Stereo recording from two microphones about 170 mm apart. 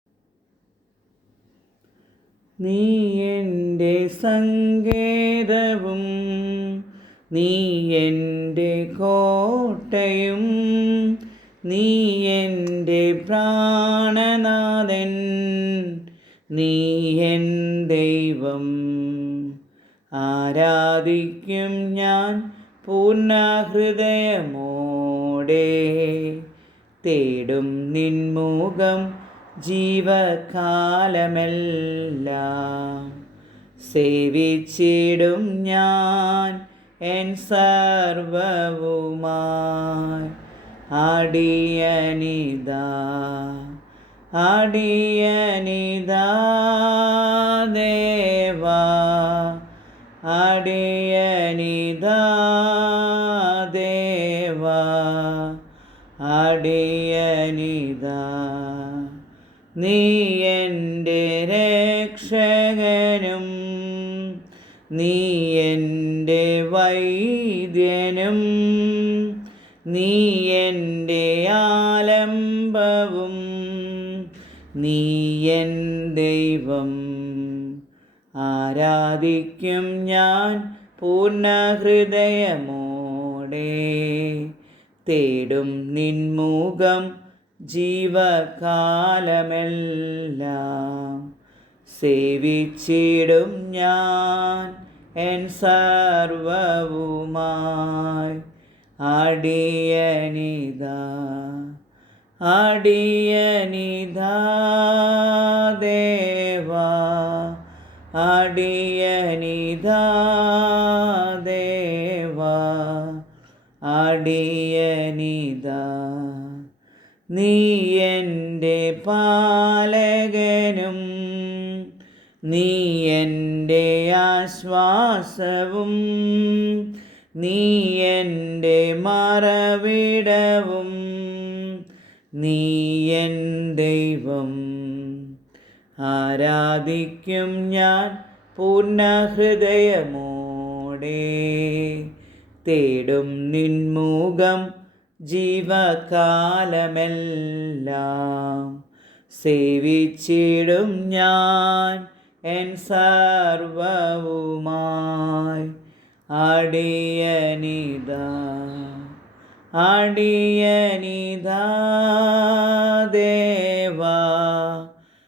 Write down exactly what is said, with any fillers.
നീ എൻ്റെ സങ്കേതവും നീ എൻ്റെ കോട്ടയും നീ എൻ്റെ പ്രാണനാഥൻ നീ എൻ ദൈവം. ആരാധിക്കും ഞാൻ പൂർണ്ണ ഹൃദയമോടെ, തേടും നിൻമുഖം ജീവകാലമെല്ലാം. സേവിച്ചിടും ഞാൻ എൻ സർവവുമായി, അടിയനിതാ അടിയനിതാ ദേവാ, അടിയനിതാ ദേവാ, അടിയനിതാ. നീ എൻ്റെ രക്ഷകനും നീ എൻ്റെ വൈദ്യനും നീ എൻ്റെ ആലംബവും നീ എൻ ദൈവം. ആരാധിക്കും ഞാൻ പൂർണ്ണ ഹൃദയമോടെ, തേടും നിൻമുഖം ജീവകാലമെല്ലാം. സേവിച്ചിടും ഞാൻ എൻ സർവവുമായി, അടിയനിതാ അടിയനിതാ ദേവാ, അടിയനിതാ ദേവാ, അടിയനിതാ. നീ എൻ്റെ പാലകനും നീ എൻ്റെ ആശ്വാസവും നീ എൻ്റെ മറവിടവും നീ എൻ ദൈവം. ആരാധിക്കും ഞാൻ പൂർണ്ണ ഹൃദയമോടെ, തേടും നിൻമുഖം ജീവകാലമെല്ലാം. സേവിച്ചിടും ഞാൻ എൻ സർവവുമായി, അടിയനിതാ അടിയനിതാ ദേവാ,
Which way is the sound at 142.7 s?
35° right (ahead or behind).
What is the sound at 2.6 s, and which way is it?
Mantra, 25° right (ahead or behind).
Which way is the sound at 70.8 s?
35° right (ahead or behind).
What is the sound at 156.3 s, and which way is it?
Mantra, 35° right (ahead or behind).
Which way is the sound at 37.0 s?
30° right (ahead or behind).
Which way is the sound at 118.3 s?
30° right (ahead or behind).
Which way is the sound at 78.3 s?
35° right (ahead or behind).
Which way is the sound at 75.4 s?
30° right (ahead or behind).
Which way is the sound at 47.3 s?
35° right (ahead or behind).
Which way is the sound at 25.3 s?
25° right (ahead or behind).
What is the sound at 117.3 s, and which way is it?
Mantra, 40° right (ahead or behind).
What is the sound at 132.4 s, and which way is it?
Mantra, 40° right (ahead or behind).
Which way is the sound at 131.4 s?
30° right (ahead or behind).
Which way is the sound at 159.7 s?
30° right (ahead or behind).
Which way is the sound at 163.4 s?
30° right (ahead or behind).